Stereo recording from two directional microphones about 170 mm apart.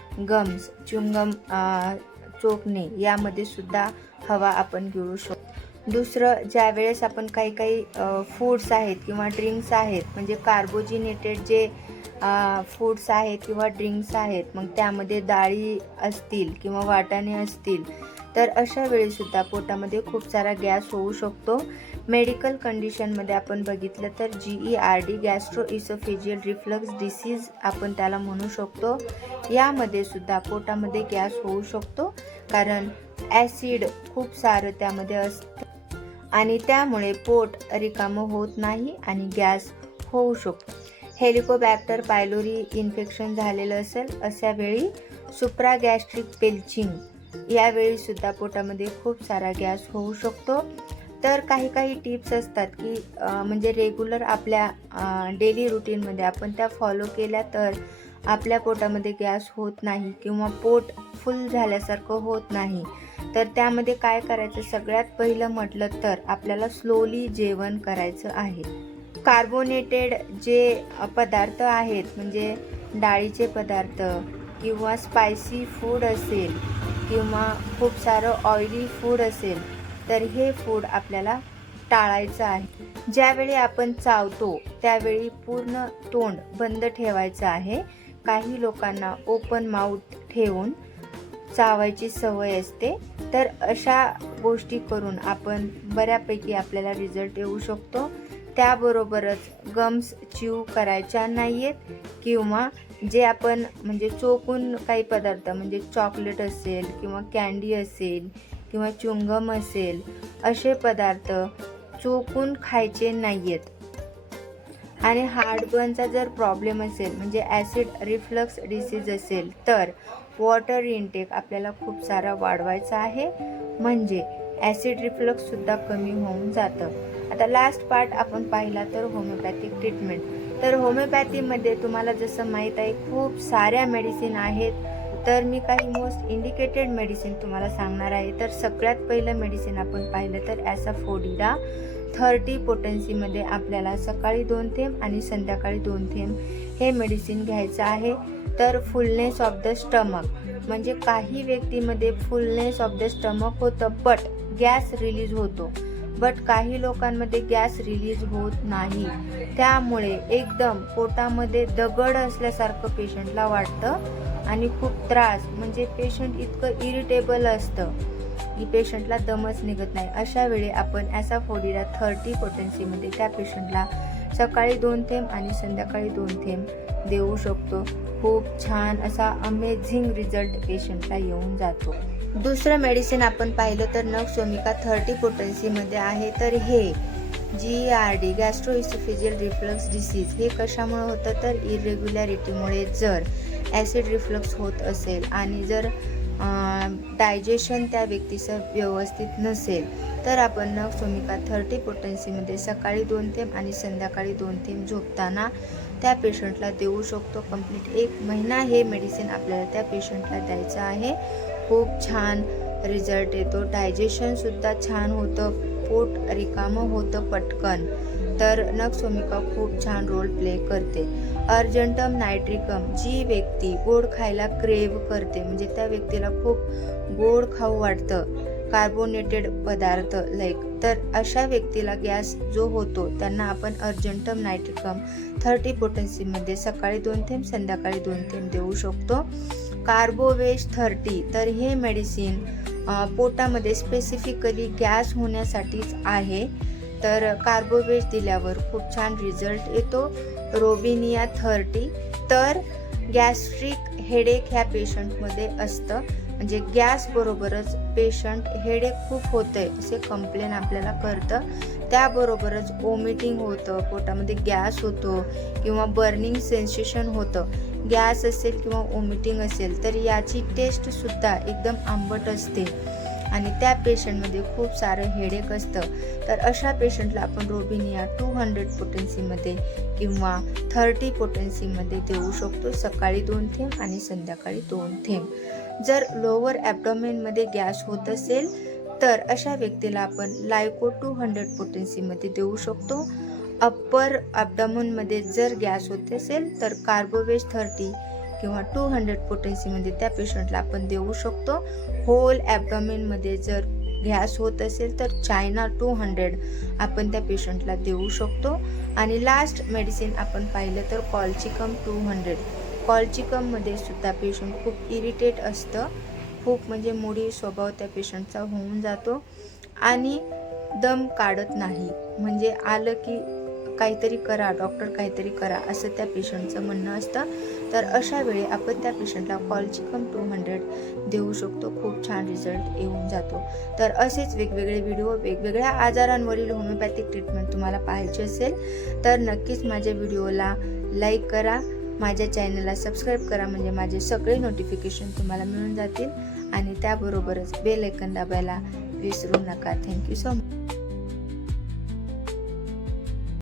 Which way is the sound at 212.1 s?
15° left (ahead or behind).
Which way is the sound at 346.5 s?
15° left (ahead or behind).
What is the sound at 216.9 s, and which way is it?
A woman's voice, 20° left (ahead or behind).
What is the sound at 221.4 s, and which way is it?
A woman's voice, 20° left (ahead or behind).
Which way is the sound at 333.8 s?
15° left (ahead or behind).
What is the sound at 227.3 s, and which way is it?
A woman's voice, 15° left (ahead or behind).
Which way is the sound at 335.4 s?
15° left (ahead or behind).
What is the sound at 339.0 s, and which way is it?
A woman's voice, 20° left (ahead or behind).